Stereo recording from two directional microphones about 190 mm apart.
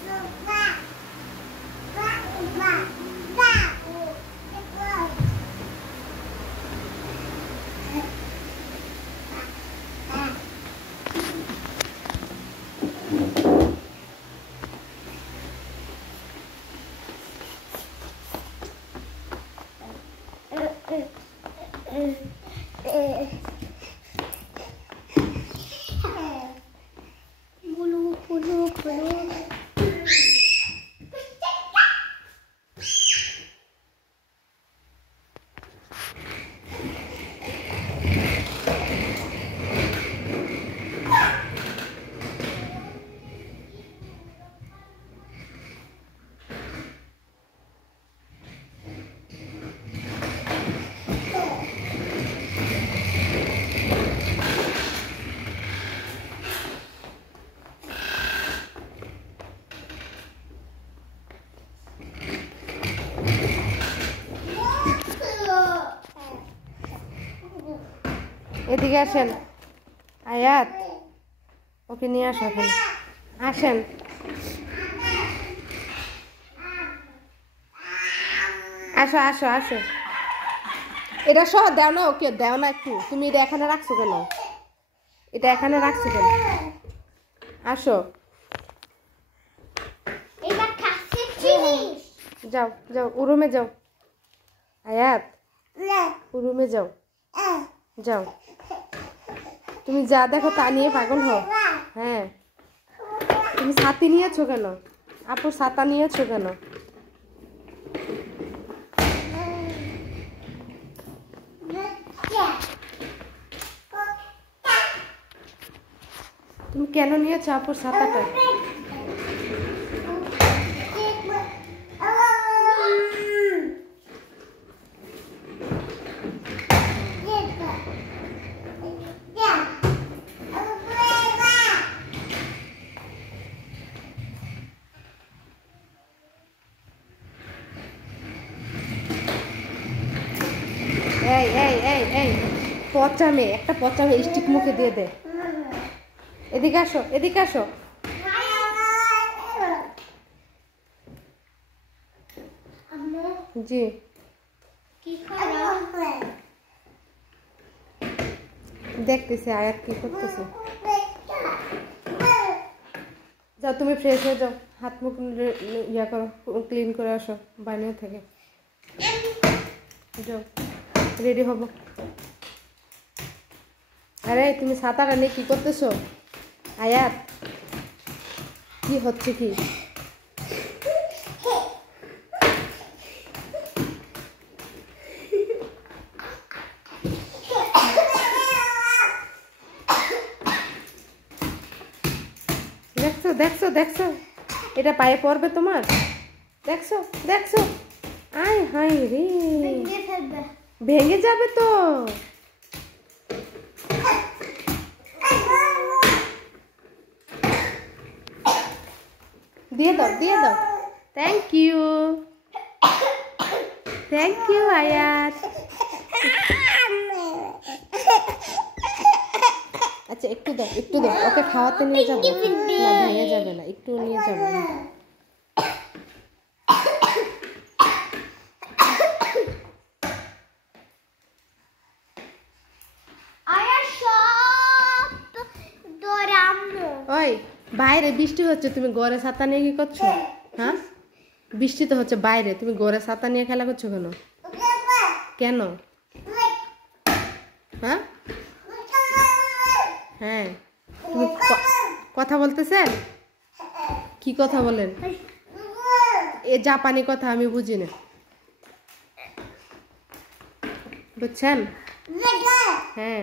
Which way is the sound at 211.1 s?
5° right (ahead or behind).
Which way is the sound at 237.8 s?
20° right (ahead or behind).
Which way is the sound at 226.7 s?
35° right (ahead or behind).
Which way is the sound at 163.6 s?
10° right (ahead or behind).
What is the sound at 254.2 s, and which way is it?
A woman's voice, 25° right (ahead or behind).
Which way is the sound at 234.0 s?
25° right (ahead or behind).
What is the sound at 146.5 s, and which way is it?
Speech, 10° right (ahead or behind).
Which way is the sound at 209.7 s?
15° right (ahead or behind).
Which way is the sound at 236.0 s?
5° left (ahead or behind).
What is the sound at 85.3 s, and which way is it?
A woman's voice, 15° right (ahead or behind).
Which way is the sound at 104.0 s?
15° right (ahead or behind).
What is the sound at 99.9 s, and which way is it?
A child's voice, 15° right (ahead or behind).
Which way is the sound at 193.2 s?
10° right (ahead or behind).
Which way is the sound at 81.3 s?
20° right (ahead or behind).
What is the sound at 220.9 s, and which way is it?
A child's voice, 25° right (ahead or behind).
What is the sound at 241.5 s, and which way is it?
A woman's voice, 25° right (ahead or behind).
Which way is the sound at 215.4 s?
15° right (ahead or behind).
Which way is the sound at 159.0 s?
15° right (ahead or behind).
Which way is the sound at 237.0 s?
15° right (ahead or behind).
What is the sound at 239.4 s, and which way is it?
A woman's voice, 25° right (ahead or behind).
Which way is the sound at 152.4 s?
Centre (ahead or behind).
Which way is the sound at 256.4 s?
20° right (ahead or behind).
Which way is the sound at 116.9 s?
10° right (ahead or behind).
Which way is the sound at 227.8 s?
25° right (ahead or behind).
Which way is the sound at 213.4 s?
25° right (ahead or behind).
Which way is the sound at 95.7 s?
20° right (ahead or behind).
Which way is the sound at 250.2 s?
20° right (ahead or behind).